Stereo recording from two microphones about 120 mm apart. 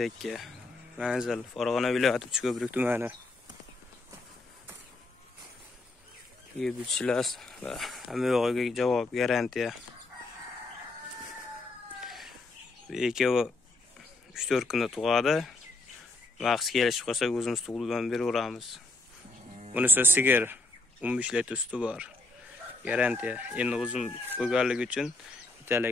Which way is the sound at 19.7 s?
15° right (ahead or behind).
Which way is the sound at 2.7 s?
15° right (ahead or behind).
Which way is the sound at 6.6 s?
5° left (ahead or behind).